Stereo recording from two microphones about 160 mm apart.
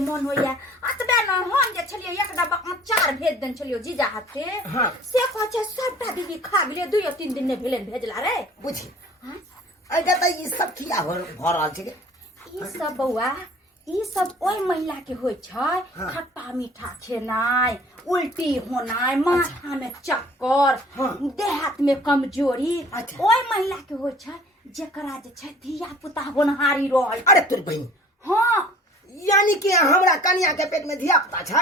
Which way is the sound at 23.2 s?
Centre (ahead or behind).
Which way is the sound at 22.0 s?
Centre (ahead or behind).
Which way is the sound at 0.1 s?
15° left (ahead or behind).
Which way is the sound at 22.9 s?
20° left (ahead or behind).